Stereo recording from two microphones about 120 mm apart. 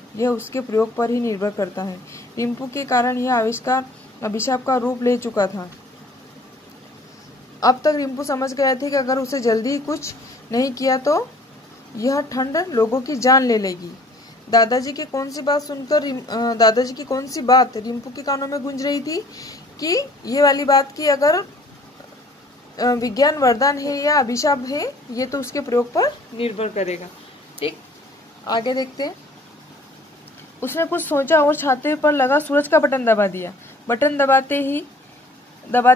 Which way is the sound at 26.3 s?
55° left (ahead or behind).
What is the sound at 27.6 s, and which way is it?
Speech, 50° left (ahead or behind).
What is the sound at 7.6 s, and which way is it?
A woman's voice, 30° left (ahead or behind).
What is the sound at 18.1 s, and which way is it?
Speech, 30° left (ahead or behind).